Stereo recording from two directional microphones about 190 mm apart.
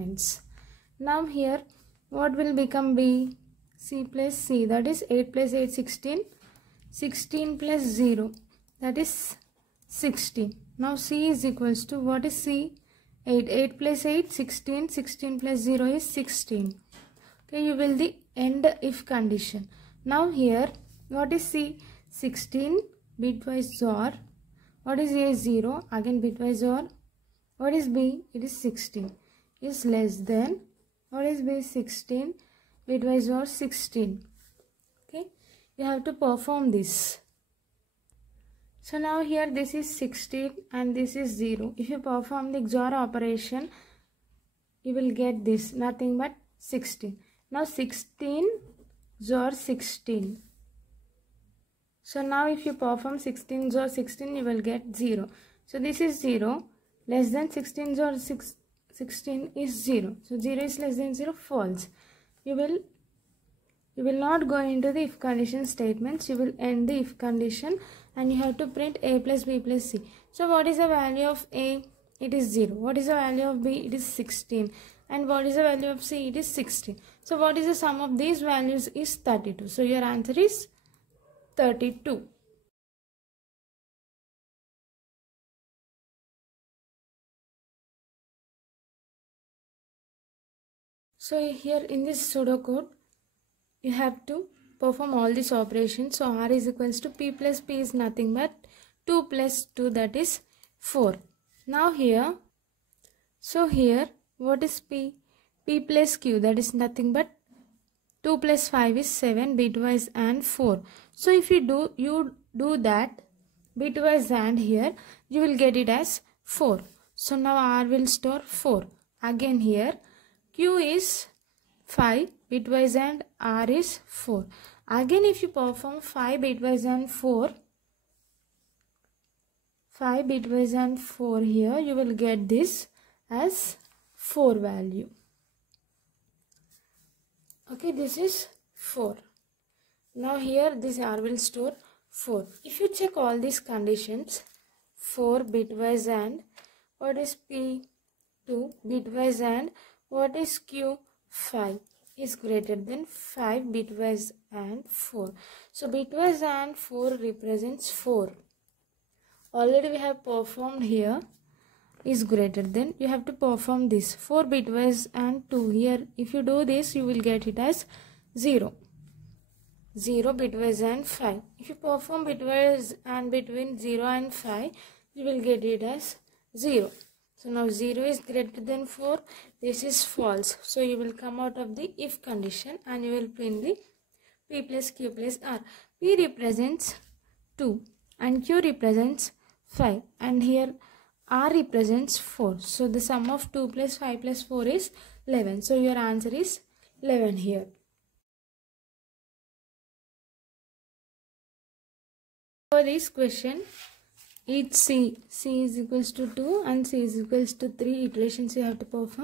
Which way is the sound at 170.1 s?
45° right (ahead or behind).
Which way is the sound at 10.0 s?
20° right (ahead or behind).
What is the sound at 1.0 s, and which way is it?
A woman's voice, 15° right (ahead or behind).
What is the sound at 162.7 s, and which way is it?
A woman's voice, 40° right (ahead or behind).